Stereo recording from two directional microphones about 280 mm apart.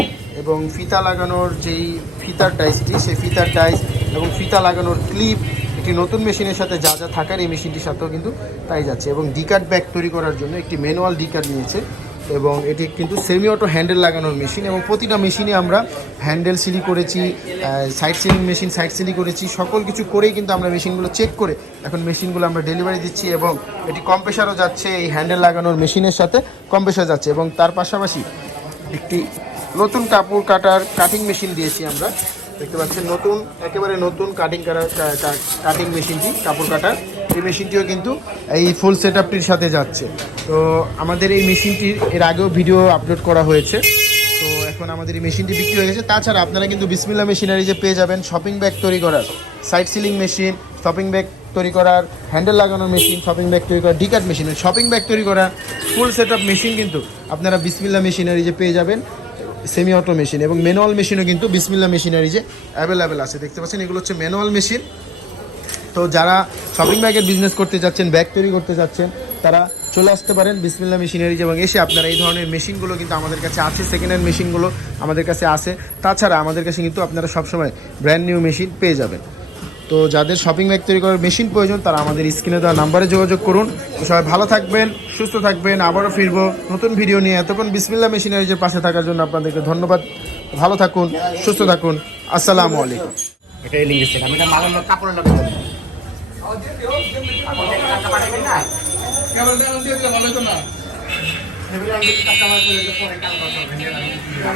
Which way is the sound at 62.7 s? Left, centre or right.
Centre.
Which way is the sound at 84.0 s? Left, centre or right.
Centre.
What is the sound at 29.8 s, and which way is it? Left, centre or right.
Speech, centre.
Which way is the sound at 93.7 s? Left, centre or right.
Right.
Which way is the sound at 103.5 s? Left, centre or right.
Centre.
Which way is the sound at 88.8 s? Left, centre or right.
Centre.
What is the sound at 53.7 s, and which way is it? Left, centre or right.
A man's voice, centre.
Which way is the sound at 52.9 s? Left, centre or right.
Centre.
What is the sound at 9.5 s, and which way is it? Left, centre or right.
Speech, centre.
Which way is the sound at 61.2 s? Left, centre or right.
Centre.